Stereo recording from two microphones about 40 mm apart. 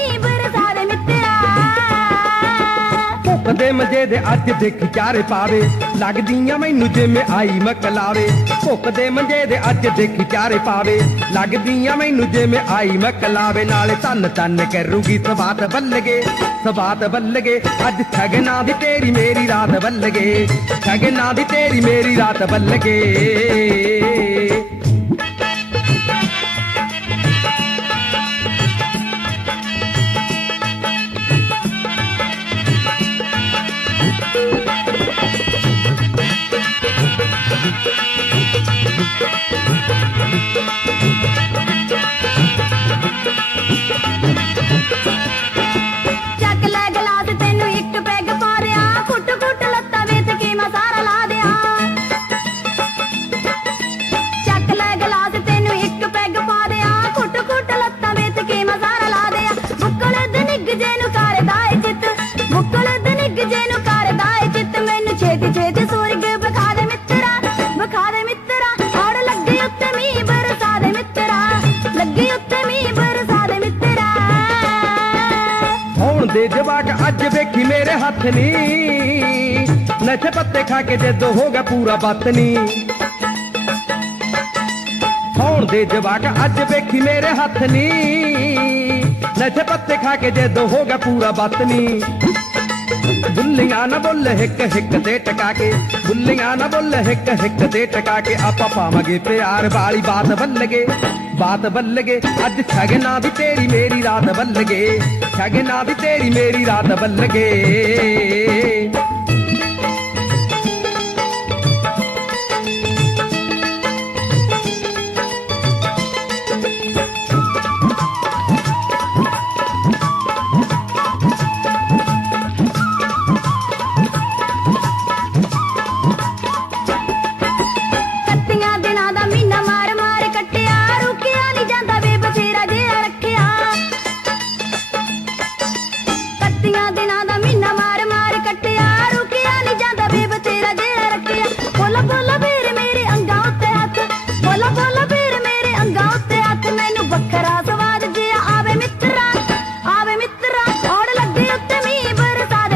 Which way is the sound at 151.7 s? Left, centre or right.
Centre.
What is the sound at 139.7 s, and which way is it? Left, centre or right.
Music, left.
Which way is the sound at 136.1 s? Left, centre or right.
Left.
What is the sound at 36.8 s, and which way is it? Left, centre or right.
Music, left.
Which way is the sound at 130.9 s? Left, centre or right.
Left.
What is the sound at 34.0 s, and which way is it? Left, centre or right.
Music, left.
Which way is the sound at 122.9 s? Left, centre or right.
Left.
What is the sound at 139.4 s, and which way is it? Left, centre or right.
Music, centre.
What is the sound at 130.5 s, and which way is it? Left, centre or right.
Music, centre.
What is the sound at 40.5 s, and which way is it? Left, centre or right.
Music, left.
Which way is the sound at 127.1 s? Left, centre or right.
Left.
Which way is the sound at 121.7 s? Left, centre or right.
Left.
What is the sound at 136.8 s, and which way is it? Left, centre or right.
Music, left.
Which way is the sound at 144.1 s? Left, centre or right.
Left.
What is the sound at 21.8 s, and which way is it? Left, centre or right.
Music, left.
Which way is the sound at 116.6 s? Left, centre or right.
Left.